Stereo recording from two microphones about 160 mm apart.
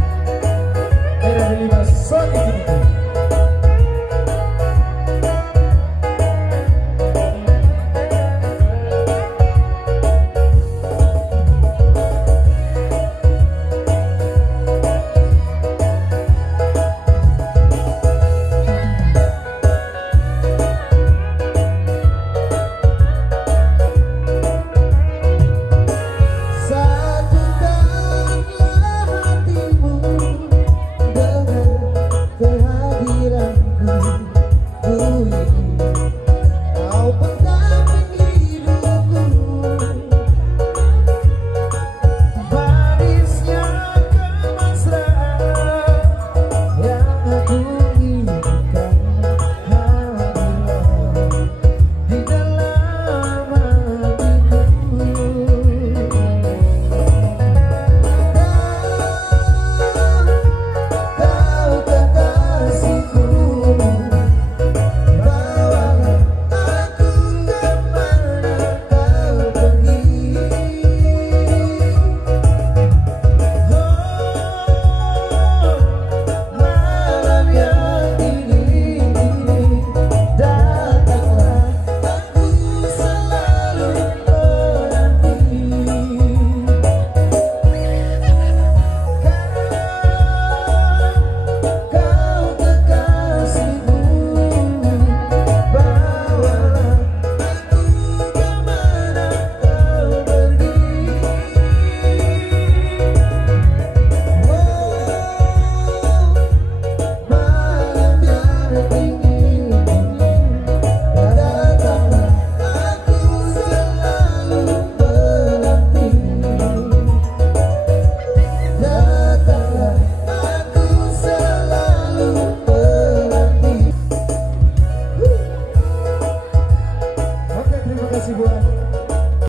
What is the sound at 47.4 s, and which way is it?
Music, centre (ahead or behind).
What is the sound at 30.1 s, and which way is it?
Music, 20° left (ahead or behind).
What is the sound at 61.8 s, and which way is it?
Music, centre (ahead or behind).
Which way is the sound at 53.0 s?
15° left (ahead or behind).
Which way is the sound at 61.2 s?
25° left (ahead or behind).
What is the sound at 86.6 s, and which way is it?
Music, 35° left (ahead or behind).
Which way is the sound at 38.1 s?
Centre (ahead or behind).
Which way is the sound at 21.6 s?
Centre (ahead or behind).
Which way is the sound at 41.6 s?
Centre (ahead or behind).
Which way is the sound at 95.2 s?
15° left (ahead or behind).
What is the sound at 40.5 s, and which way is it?
Music, 20° left (ahead or behind).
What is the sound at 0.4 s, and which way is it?
Music, centre (ahead or behind).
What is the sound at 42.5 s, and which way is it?
Music, 20° left (ahead or behind).